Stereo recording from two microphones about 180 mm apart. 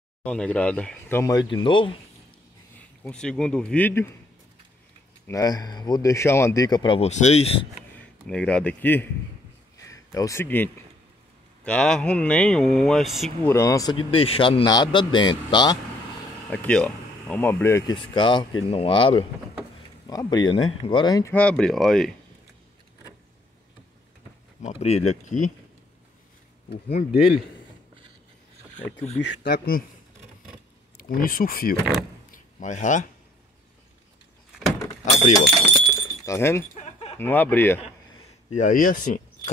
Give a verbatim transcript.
Então, negrada, estamos aí de novo com o segundo vídeo, né? Vou deixar uma dica para vocês, negrada, aqui. É o seguinte: carro nenhum é segurança de deixar nada dentro, tá? Aqui, ó, vamos abrir aqui esse carro, que ele não abre. Não abria, né? Agora a gente vai abrir, ó aí. Vamos abrir ele aqui. O ruim dele é que o bicho tá com com isso fio. Mas já abriu, ó. Tá vendo? Não abria. E aí assim,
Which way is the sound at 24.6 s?
35° left (ahead or behind).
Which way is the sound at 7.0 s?
40° left (ahead or behind).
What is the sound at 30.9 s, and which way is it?
Speech, 50° left (ahead or behind).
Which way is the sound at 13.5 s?
15° left (ahead or behind).